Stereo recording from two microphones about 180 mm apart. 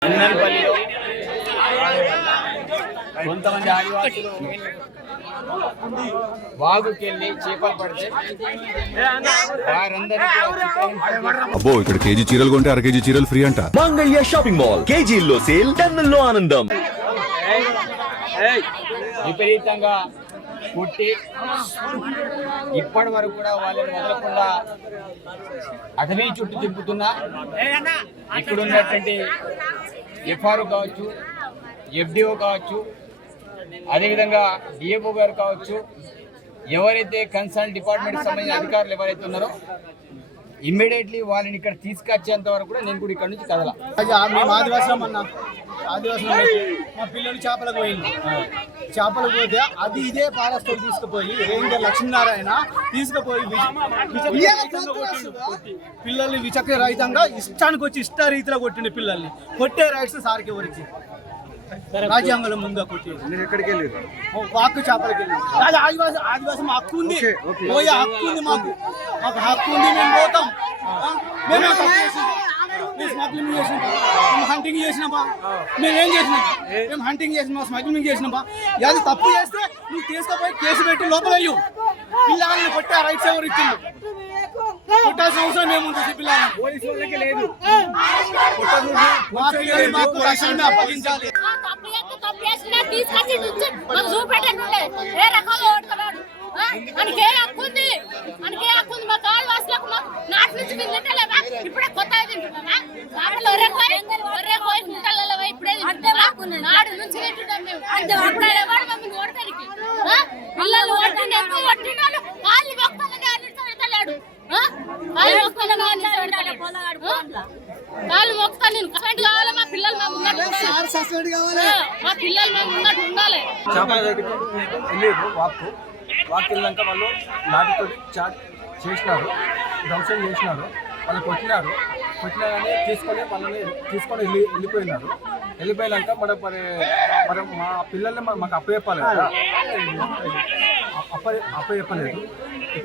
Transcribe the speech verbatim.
నందన్పల్లిలో కొంతమంది ఆదివాసులు వాగుకెళ్ళి చేపలు పడితే అబ్బో ఇక్కడ కేజీ చీరలు కొంటే అర కేజీ చీరలు ఫ్రీ అంట. మంగళ్య షాపింగ్ మాల్ కేజీల్లో సేల్, టన్నుల్లో ఆనందం. విపరీతంగా పుట్టి ఇప్పటి వరకు కూడా వాళ్ళని వదలకుండా అటవీ చుట్టూ తిప్పుతున్నా ఇక్కడ ఉన్నటువంటి ఎఫ్ఆర్ఓ కావచ్చు, ఎఫ్డిఓ కావచ్చు, అదేవిధంగా డిఎఫ్ఓ గారు కావచ్చు, ఎవరైతే కన్సర్న్ డిపార్ట్మెంట్కి సంబంధించిన అధికారులు ఎవరైతే ఉన్నారో ఇమ్మీడియట్లీ వాళ్ళని ఇక్కడ తీసుకొచ్చేంత వరకు కూడా నేను కూడా ఇక్కడ నుంచి కదలా. మేము ఆదివాసం అన్నా ఆదివాసం మా పిల్లలు చేపలకు పోయింది. చేపలకు పోతే అది ఇదే పాలస్తో తీసుకుపోయి రేంజర్ లక్ష్మీనారాయణ తీసుకుపోయి పిల్లల్ని విచక్షణ రహితంగా ఇష్టానికి వచ్చి ఇష్ట రీతిలో కొట్టింది. పిల్లల్ని కొట్టే రైట్స్ సార్కి ఎవరికి రాజ్యాంగంలో ముందుగా కొట్టేది. ఎక్కడికి వెళ్ళేది వాక్కు చేపలకి వెళ్ళేది. అది ఆదివాసి ఆదివాసం హక్కు ఉంది, పోయే హక్కు ఉంది, మాకు మాకు హక్కు ఉంది. మేము పోతాం, మేము స్మగ్లింగ్ చేసినాం, మేము హంటింగ్ చేసినామా, మేమేం చేసినాం, మేము హంటింగ్ చేసినామా, స్మగ్లింగ్ చేసినామా. అది తప్పు చేస్తే నువ్వు తీసుకుపోయి కేసు పెట్టి లోపల అయ్యు. పిల్లల్ని కొట్టే రైట్స్ ఎవరు ఇచ్చింది? కొట్టాల్సిన అవసరం ఏముంటుంది? పిల్లలకి లేదు. మాకు రక్షణ అప్పగించాలి. ఇప్పుడే కొత్త తింటున్నామా? నాడు నుంచి తింటున్నాం మేము. ఓడతానికి పిల్లలు ఓడుతుండే ఎక్కువ కొట్టినాడు. వాళ్ళు భక్తులని అన్నించలేడు, వాళ్ళు మొక్కుతాను. నేను కరెంట్ కావాలి, మా పిల్లలు మా ఉన్నట్టు మా పిల్లలు మేము ఉన్నట్టు ఉండాలి. చేపల దగ్గరికి వెళ్ళారు, వాక్కు వాక్ వెళ్ళాక వాళ్ళు లాఠీతో చాట్ చేసినారు, ధ్వంసం చేసినారు. వాళ్ళు కొట్టినారు, కొట్టినా కానీ తీసుకొని వాళ్ళని తీసుకొని వెళ్ళి వెళ్ళిపోయినారు. వెళ్ళిపోయాక మరి మరి మరి మా పిల్లల్ని మాకు అప్పచెప్పాలి కదా, అప్ప అప్పచెప్పలేదు.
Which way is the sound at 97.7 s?
Centre (ahead or behind).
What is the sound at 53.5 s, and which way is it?
Speech, 55° left (ahead or behind).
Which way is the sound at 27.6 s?
20° left (ahead or behind).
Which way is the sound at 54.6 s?
35° left (ahead or behind).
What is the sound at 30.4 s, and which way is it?
A man's voice, 30° left (ahead or behind).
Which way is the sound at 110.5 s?
Centre (ahead or behind).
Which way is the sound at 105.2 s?
Centre (ahead or behind).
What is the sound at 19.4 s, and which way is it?
A man's voice, 30° left (ahead or behind).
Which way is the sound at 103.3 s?
Centre (ahead or behind).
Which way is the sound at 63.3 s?
55° right (ahead or behind).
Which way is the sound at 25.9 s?
30° left (ahead or behind).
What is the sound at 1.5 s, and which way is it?
Chatter, 65° left (ahead or behind).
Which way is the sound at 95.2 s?
5° right (ahead or behind).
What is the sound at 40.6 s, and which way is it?
A man's voice, 25° left (ahead or behind).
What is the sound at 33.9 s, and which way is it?
A man's voice, 30° left (ahead or behind).